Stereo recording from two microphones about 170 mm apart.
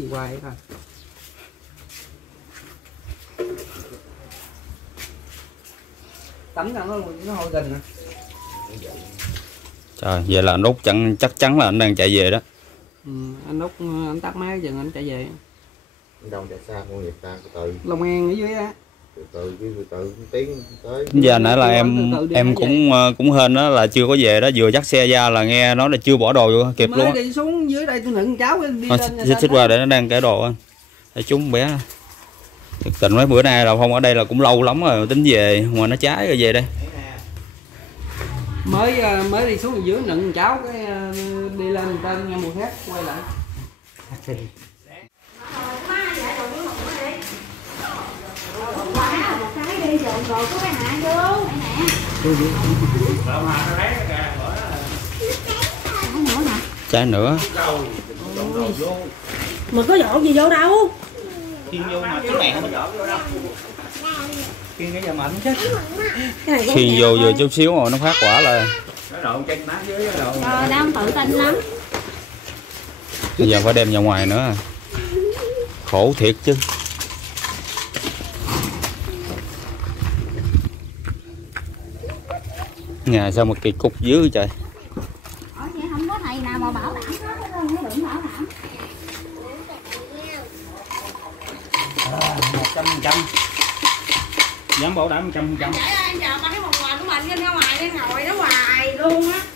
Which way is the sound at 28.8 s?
10° right (ahead or behind).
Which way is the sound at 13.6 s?
25° right (ahead or behind).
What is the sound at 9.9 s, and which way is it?
Speech, 15° right (ahead or behind).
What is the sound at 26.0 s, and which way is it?
Speech, 20° right (ahead or behind).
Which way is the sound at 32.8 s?
10° right (ahead or behind).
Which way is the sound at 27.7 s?
35° right (ahead or behind).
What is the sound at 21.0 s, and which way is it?
A man's voice, 10° right (ahead or behind).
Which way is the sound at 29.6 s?
Centre (ahead or behind).